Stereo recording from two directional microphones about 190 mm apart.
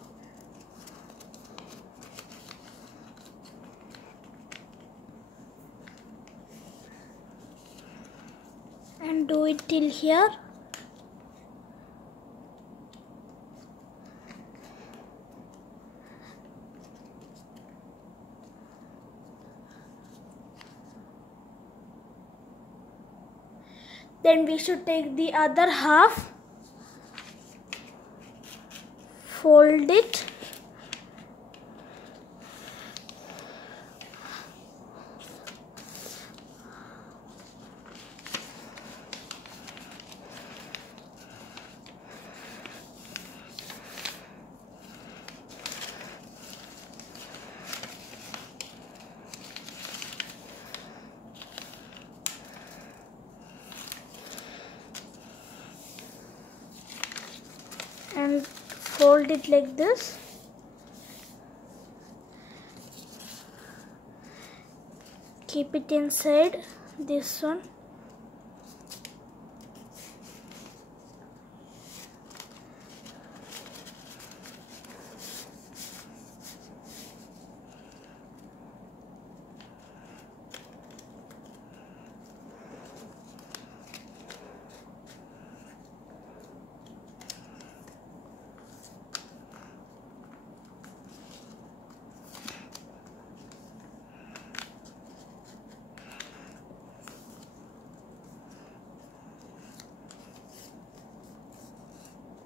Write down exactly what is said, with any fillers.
And do it till here. Then we should take the other half, fold it, and fold it like this. Keep it inside this one.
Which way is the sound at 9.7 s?
25° left (ahead or behind).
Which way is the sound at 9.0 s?
30° left (ahead or behind).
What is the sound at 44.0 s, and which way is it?
Shuffling cards, 5° right (ahead or behind).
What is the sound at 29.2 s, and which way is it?
A woman's voice, 25° left (ahead or behind).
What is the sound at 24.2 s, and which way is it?
A woman's voice, 5° left (ahead or behind).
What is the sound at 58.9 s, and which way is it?
Speech, 15° left (ahead or behind).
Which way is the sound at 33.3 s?
25° left (ahead or behind).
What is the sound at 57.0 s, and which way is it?
Crumpling, 10° left (ahead or behind).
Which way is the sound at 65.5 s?
5° right (ahead or behind).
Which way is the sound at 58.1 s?
15° left (ahead or behind).